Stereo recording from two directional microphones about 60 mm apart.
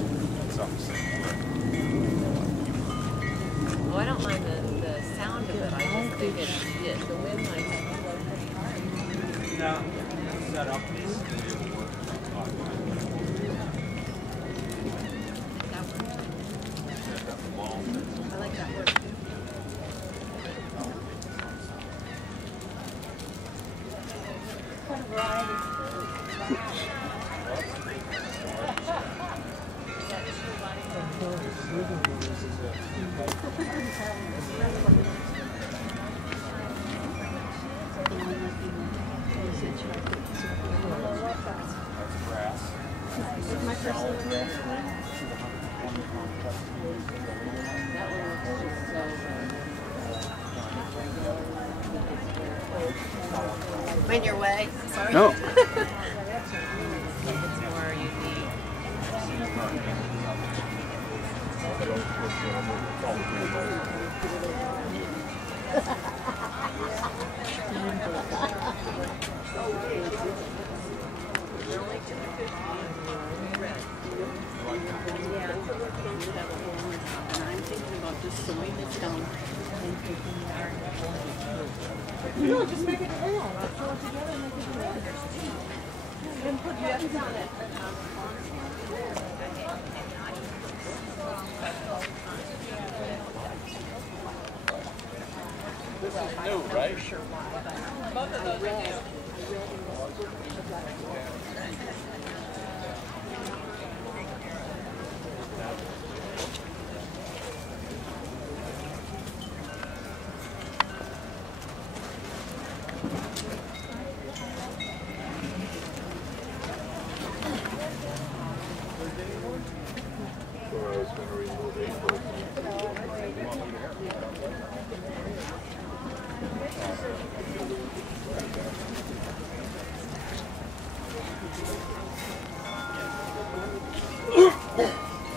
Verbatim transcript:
It's on the same wood. Well, I don't mind the, the sound of it. I just think it's, it, the wind might blow pretty hard. Now, set up these and it'll work. I like that word. What a variety. That's grass. My first grass. That one was just so good. Went your way? Sorry. No. It's more unique. And I'm thinking about just sewing it down and taking the iron. No, just make it real. Sew it together and make it real. And put the ends on it. This is new, right? Sure why, both of those are new.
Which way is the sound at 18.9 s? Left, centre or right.
Centre.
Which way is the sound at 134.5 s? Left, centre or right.
Centre.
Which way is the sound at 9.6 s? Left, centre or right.
Centre.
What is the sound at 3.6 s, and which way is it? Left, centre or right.
Vehicle, centre.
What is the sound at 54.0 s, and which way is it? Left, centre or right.
Speech, centre.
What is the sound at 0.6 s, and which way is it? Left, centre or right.
Music, centre.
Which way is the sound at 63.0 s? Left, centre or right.
Centre.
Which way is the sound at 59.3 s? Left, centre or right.
Centre.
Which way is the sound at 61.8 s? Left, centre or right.
Centre.